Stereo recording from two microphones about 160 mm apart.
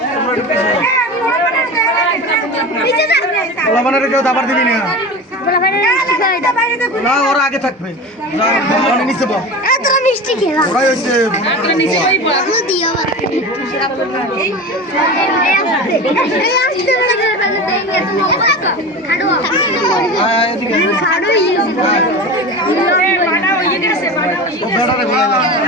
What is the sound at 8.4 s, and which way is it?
Speech, 35° left (ahead or behind).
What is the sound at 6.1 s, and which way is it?
A woman's voice, 65° left (ahead or behind).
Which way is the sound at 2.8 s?
90° left.